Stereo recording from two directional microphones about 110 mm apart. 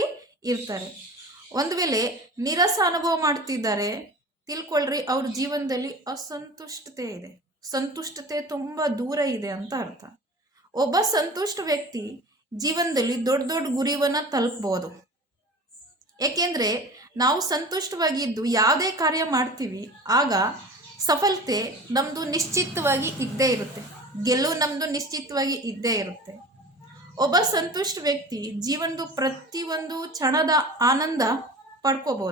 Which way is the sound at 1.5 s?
35° right (ahead or behind).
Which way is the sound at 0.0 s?
35° right (ahead or behind).